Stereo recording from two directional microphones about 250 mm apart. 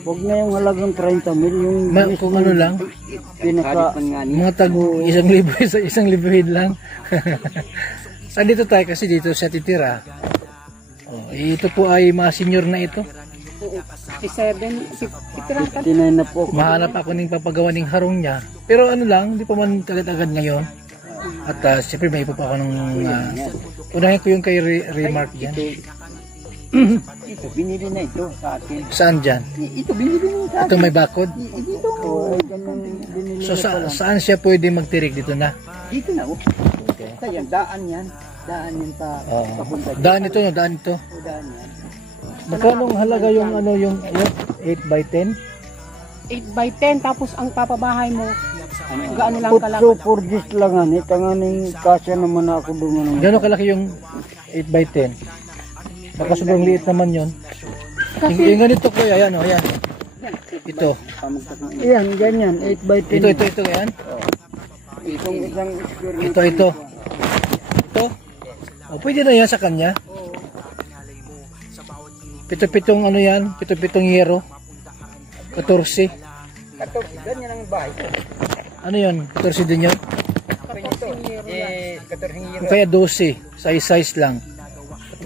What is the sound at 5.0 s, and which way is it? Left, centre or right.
Speech, left.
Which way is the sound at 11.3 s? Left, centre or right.
Left.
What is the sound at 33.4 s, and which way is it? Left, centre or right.
Speech, left.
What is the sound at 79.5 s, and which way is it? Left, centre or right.
Speech, left.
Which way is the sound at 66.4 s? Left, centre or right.
Left.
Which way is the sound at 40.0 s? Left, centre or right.
Left.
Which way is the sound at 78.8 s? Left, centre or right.
Left.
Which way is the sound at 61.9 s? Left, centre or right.
Left.